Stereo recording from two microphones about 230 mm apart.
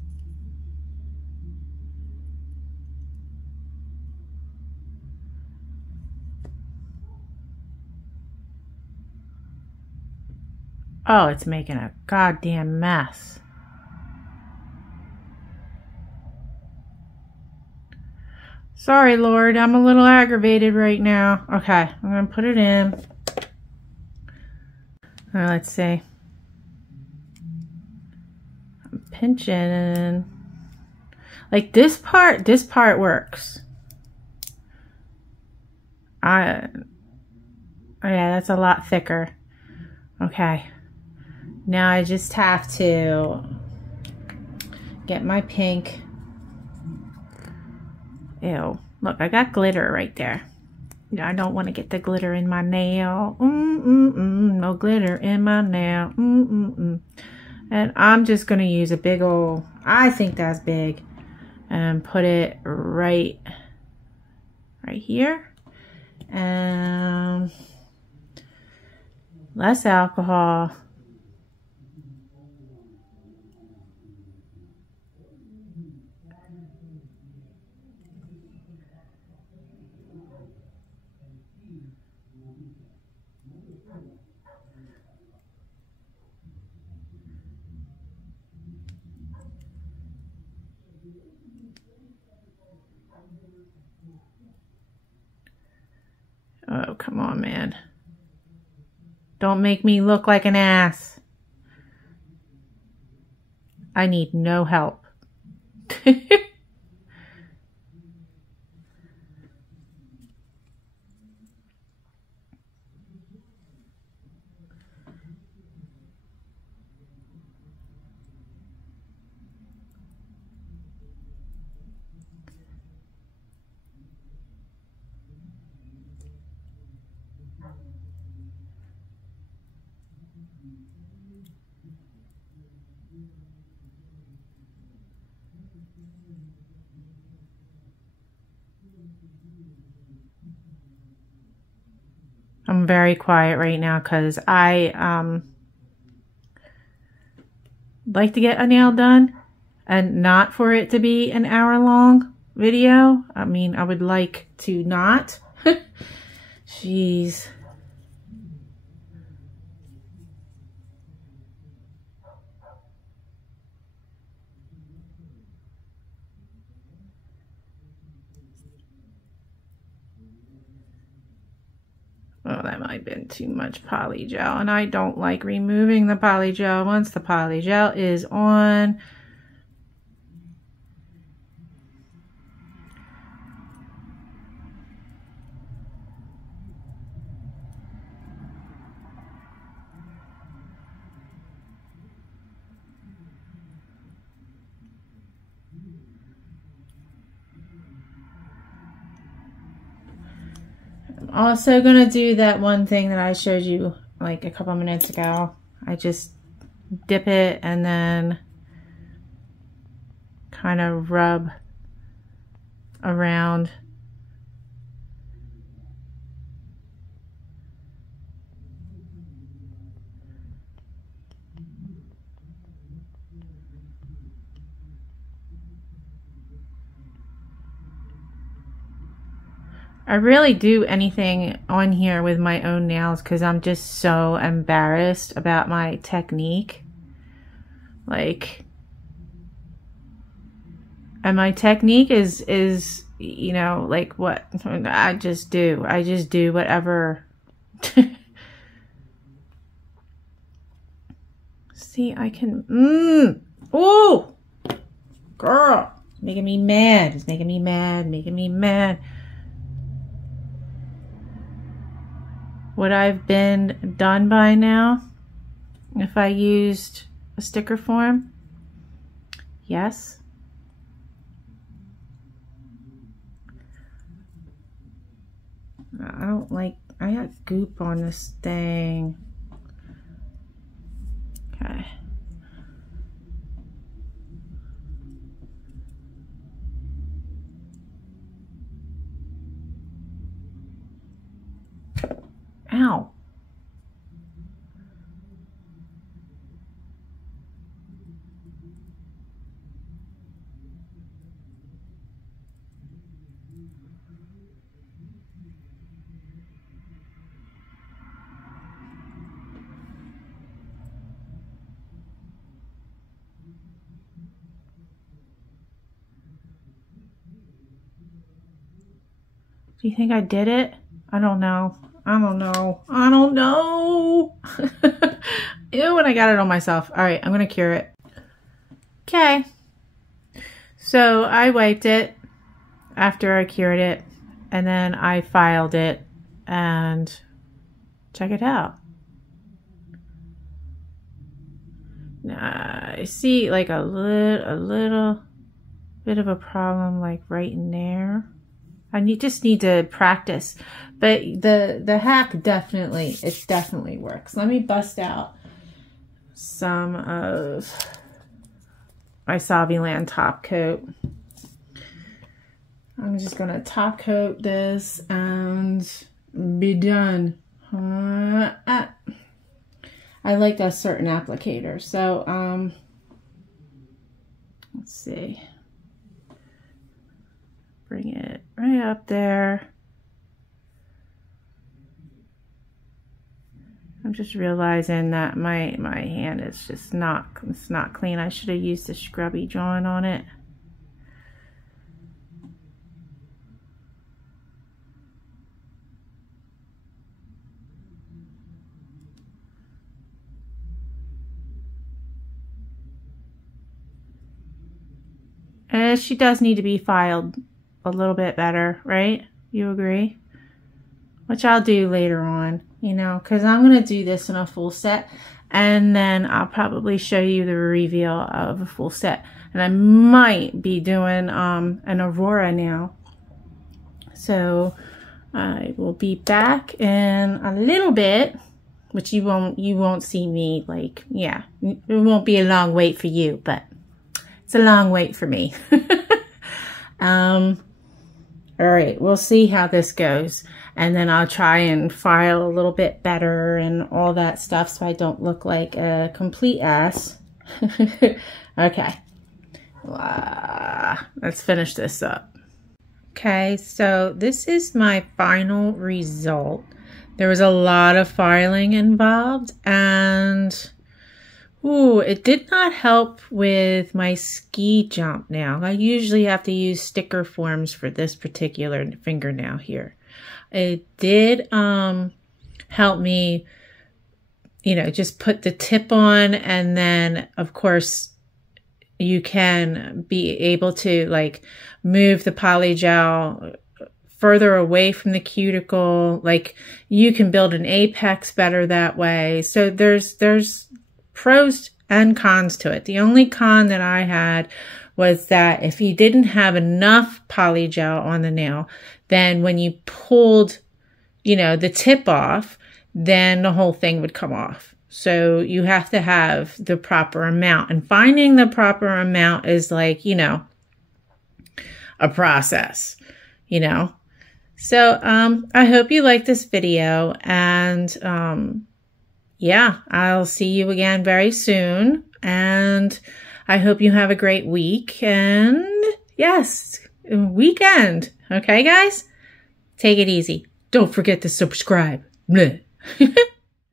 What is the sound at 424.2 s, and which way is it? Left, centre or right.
Speech, centre.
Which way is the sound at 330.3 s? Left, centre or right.
Centre.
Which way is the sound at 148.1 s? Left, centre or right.
Centre.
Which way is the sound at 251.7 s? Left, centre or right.
Centre.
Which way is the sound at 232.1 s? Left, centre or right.
Centre.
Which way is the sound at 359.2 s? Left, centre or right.
Centre.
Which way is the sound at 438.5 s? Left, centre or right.
Left.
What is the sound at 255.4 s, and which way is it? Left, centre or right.
Speech, centre.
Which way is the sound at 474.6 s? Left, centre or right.
Centre.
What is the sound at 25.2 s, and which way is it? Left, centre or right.
Speech, centre.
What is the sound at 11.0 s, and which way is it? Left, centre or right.
Speech, centre.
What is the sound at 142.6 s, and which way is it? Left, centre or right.
Speech, centre.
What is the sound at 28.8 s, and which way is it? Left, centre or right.
Speech, centre.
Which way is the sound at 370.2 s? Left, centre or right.
Centre.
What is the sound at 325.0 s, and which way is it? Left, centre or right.
A woman's voice, centre.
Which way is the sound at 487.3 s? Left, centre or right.
Centre.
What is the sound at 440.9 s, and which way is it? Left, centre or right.
A woman's voice, centre.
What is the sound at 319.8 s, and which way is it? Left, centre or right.
Speech, centre.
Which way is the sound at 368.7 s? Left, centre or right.
Left.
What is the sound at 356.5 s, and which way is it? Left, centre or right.
A woman's voice, centre.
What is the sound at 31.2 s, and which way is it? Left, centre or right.
Speech, centre.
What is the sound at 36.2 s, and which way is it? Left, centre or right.
Speech, centre.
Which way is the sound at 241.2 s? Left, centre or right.
Centre.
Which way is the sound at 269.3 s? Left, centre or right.
Centre.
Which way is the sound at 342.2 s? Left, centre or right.
Centre.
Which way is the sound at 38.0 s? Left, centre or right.
Centre.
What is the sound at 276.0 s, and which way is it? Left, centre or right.
Speech, centre.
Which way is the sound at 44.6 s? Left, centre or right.
Centre.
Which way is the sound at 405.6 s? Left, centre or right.
Centre.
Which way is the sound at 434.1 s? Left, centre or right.
Centre.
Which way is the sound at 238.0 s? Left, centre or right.
Centre.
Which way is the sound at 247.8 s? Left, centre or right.
Centre.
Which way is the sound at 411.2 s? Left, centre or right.
Centre.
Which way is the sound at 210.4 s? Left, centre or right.
Centre.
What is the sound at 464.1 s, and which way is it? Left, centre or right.
Speech, centre.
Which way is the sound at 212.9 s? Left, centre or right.
Centre.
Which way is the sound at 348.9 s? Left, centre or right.
Centre.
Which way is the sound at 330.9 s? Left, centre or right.
Centre.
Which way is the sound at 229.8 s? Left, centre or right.
Centre.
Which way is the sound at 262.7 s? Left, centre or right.
Centre.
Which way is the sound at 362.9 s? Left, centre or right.
Left.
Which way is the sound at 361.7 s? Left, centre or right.
Centre.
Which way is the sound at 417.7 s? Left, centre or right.
Centre.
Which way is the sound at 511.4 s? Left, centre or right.
Centre.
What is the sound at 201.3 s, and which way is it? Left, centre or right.
Speech, centre.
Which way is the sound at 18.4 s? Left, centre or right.
Centre.